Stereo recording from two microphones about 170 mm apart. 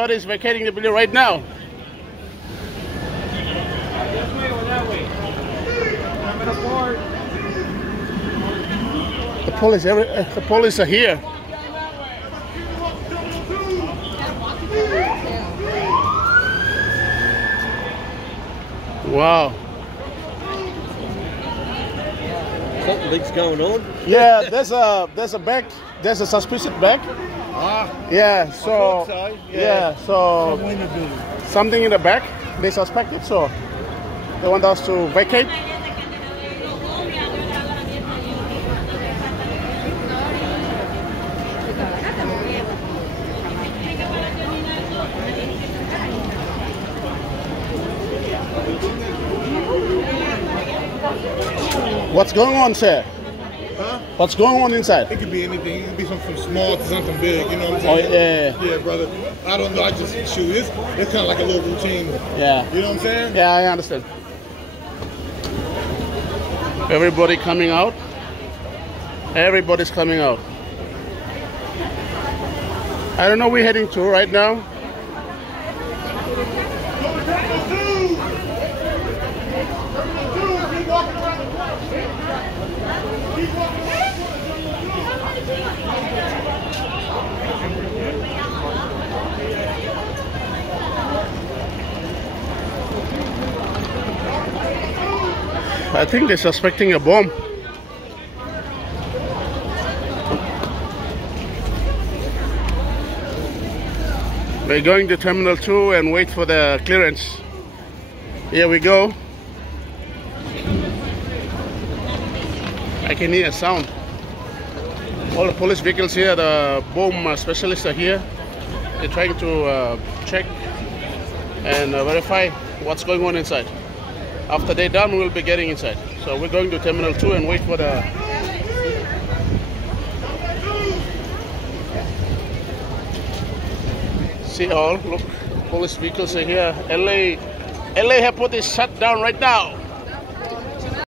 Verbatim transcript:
Is vacating the building right now. This way or that way? The police, every, uh, the police are here. Wow. Something big's going on. Yeah, there's a there's a bag. There's a suspicious bag. Ah. Yeah. So. So yeah. yeah. So. Something in the back. They suspect it, so they want us to vacate. What's going on, sir? Huh? What's going on inside? It could be anything. It could be something small to something big. You know what I'm saying? Oh, yeah. Yeah, brother. I don't know. I just shoot. It's, it's kind of like a little routine. Yeah. You know what I'm saying? Yeah, I understand. Everybody coming out. Everybody's coming out. I don't know where we're heading to right now. I think they're suspecting a bomb. We're going to Terminal two and wait for the clearance. Here we go. I can hear a sound. All the police vehicles here, the bomb specialists are here. They're trying to uh, check and uh, verify what's going on inside. After they're done, we'll be getting inside. So we're going to Terminal two and wait for the... See all, look, police vehicles are here. L A, L A have put this shut down right now.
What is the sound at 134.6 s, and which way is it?
Speech, centre (ahead or behind).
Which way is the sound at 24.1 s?
20° left (ahead or behind).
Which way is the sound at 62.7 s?
55° left (ahead or behind).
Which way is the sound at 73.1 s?
15° left (ahead or behind).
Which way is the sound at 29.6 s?
15° left (ahead or behind).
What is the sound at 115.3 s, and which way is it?
Speech, 5° left (ahead or behind).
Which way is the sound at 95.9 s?
15° left (ahead or behind).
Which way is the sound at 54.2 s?
30° left (ahead or behind).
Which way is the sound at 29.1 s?
55° left (ahead or behind).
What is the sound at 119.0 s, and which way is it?
Speech, 5° right (ahead or behind).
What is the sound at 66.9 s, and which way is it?
Speech, 5° right (ahead or behind).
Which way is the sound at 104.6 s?
10° left (ahead or behind).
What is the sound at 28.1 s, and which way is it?
Speech, 20° left (ahead or behind).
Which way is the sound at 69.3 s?
15° left (ahead or behind).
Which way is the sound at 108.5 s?
20° left (ahead or behind).